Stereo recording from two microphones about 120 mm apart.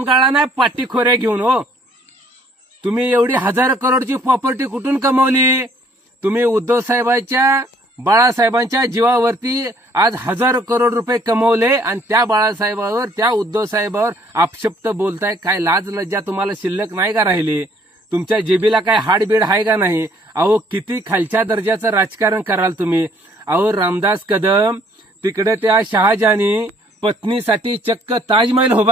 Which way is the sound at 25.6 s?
35° right (ahead or behind).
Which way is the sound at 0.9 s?
40° right (ahead or behind).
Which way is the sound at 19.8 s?
20° right (ahead or behind).